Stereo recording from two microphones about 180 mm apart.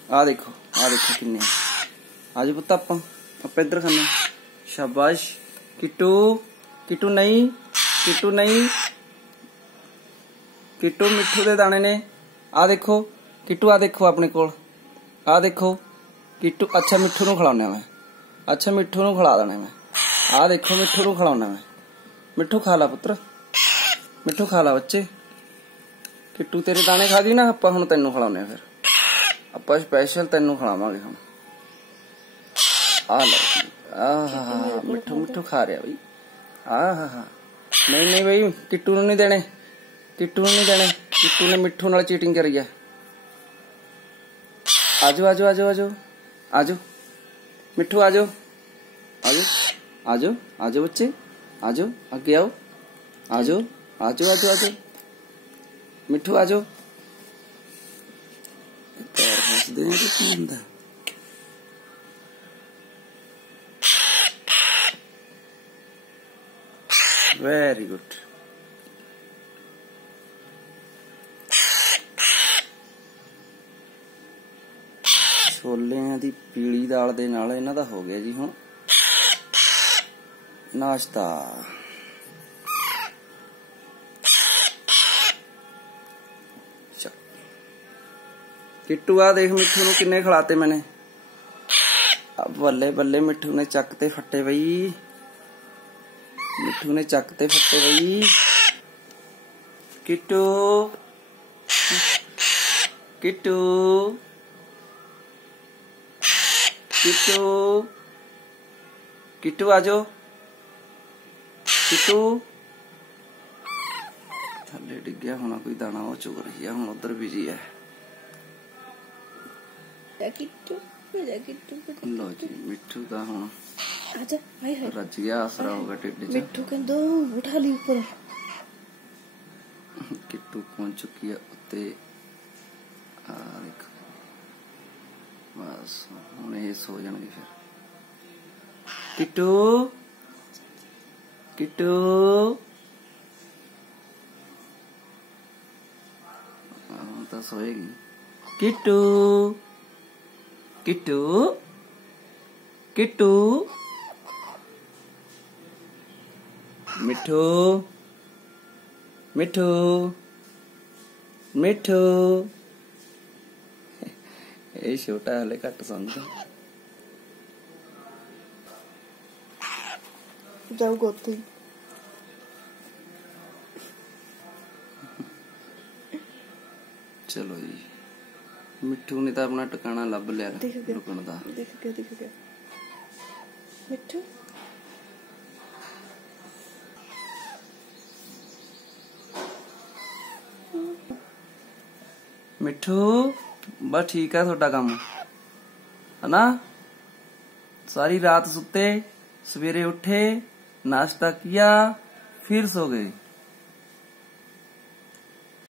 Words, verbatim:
आ देखो आ देखो किन्ने आज पुत्त आप आप इधर खाने शाबाश किट्टू किट्टू नहीं किट्टू नहीं किट्टू मिठू दे दाने ने आ देखो किट्टू आ देखो अपने कोल आ देखो किट्टू अच्छा मिठू नू खिलाने मैं अच्छा मिठू नू खिला देने मैं आ देखो मिठू नू खिलाना मैं मिठू खा ला पुत्र मिठू खा ला बच्चे किट्टू तेरे दाने खा गई ना आप हुण तैनू खिलाने फिर आप स्पैशल तैनू खिलावांगे हम आ लो आ मिठू मिठू खा रहा भाई आ हा हा नहीं नहीं भाई किट्टू नू नहीं देने किट्टू नहीं देने किट्टू ने मिठू नाल चीटिंग करी है आजो आजो आजो आजो आजो मिठू आजो आजो आजो आजो बच्चे आजो आगे आओ आजो आजो आजो आजो मिठू आजो पैर फंस दे वेरी गुड छोलियां दी पीली दाल दे नाल इन्हां दा हो गया जी हुण नाश्ता किट्टू आ देख मिठू नू किन्ने खिलाते मैंने बल्ले बल्ले मिठू ने चकते फट्टे बई मिठू ने चकते फट्टे बई किट्टू किट्टू किट्टू किट्टू आजो किट्टू थले डिग गया होना कोई दाना वो चुग रही है हम उधर बिजी है किट्टू किट्टू लो जी मिठू का हुन आजा भाई है रज गया आसरा होगा टिड्डी च मिठू कहंदो उठा ली ऊपर किट्टू पहुंच चुकी है उत्ते आ देख बस हुन ये सो जाणगे फिर किट्टू किट्टू हम तो सोएगी किट्टू किट्टू किट्टू मिठू मिठू मिठू ये छोटा हले घट समझो जाओ गोती चलो जी मिठू ने तो अपना टिकाना लभ लिया रुकण दा दिख गया दिख गया मिठू मिठू बस ठीक है थोड़ा काम है ना सारी रात सुते सवेरे उठे नाश्ता किया फिर सो गए।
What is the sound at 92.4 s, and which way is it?
Speech, 25° right (ahead or behind).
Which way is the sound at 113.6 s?
10° right (ahead or behind).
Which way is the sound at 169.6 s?
10° left (ahead or behind).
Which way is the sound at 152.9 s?
5° left (ahead or behind).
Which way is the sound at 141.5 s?
10° right (ahead or behind).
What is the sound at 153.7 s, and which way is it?
Dog, 25° right (ahead or behind).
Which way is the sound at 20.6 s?
10° right (ahead or behind).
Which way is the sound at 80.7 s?
20° right (ahead or behind).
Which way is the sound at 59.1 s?
15° right (ahead or behind).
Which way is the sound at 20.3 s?
25° right (ahead or behind).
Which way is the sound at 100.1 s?
15° left (ahead or behind).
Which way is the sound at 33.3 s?
5° right (ahead or behind).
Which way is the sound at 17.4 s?
35° right (ahead or behind).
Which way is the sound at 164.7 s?
Centre (ahead or behind).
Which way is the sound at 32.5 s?
Centre (ahead or behind).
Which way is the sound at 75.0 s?
5° right (ahead or behind).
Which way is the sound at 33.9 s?
20° right (ahead or behind).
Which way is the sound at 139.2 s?
10° right (ahead or behind).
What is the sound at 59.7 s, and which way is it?
Speech, 15° right (ahead or behind).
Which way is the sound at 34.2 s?
30° right (ahead or behind).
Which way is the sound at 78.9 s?
10° right (ahead or behind).